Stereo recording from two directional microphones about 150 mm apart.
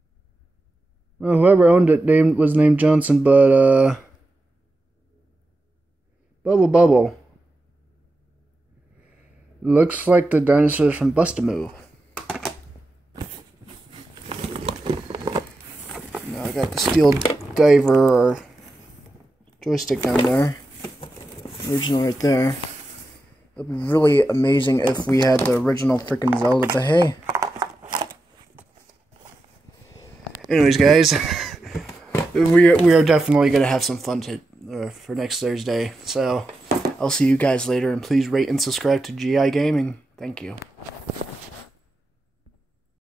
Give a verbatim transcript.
Well, whoever owned it named was named Johnson, but uh, Bubble Bubble. Looks like the dinosaurs from Bust-A-Move. Now I got the steel diver or joystick down there. Original right there. It would be really amazing if we had the original freaking Zelda, but hey. Anyways, guys, we we are definitely gonna have some fun to, uh, for next Thursday. So I'll see you guys later, and please rate and subscribe to G I Gaming. Thank you.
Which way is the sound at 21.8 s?
25° left (ahead or behind).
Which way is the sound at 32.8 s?
5° right (ahead or behind).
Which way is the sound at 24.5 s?
30° left (ahead or behind).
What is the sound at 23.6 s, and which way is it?
Speech, 10° left (ahead or behind).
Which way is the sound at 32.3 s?
10° left (ahead or behind).